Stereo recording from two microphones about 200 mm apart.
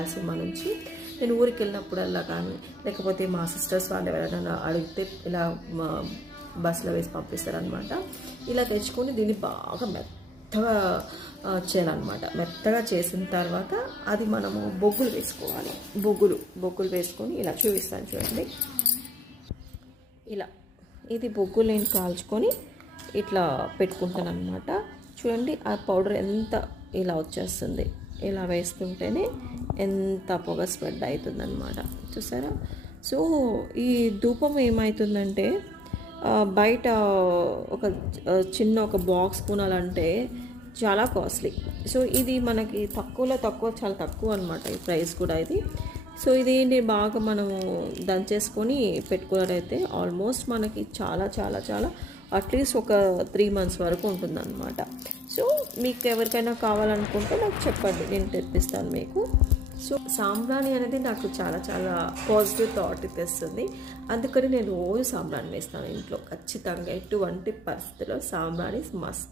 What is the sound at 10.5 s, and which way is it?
A woman's voice, 20° right (ahead or behind).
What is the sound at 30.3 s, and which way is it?
A woman's voice, centre (ahead or behind).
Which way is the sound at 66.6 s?
20° right (ahead or behind).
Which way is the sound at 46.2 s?
15° right (ahead or behind).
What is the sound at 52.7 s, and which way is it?
Speech, 35° right (ahead or behind).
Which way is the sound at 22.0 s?
15° right (ahead or behind).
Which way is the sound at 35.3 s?
20° right (ahead or behind).